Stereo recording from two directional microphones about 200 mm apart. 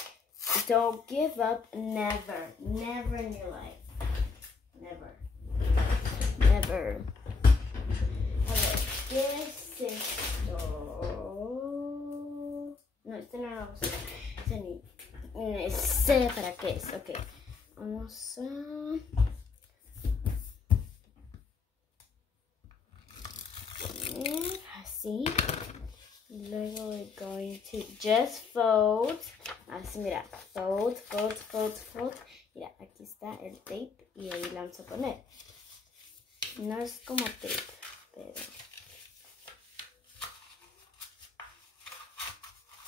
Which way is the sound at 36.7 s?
Centre (ahead or behind).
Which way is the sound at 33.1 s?
5° right (ahead or behind).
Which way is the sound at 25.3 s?
35° left (ahead or behind).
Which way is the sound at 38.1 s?
5° right (ahead or behind).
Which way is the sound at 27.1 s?
Centre (ahead or behind).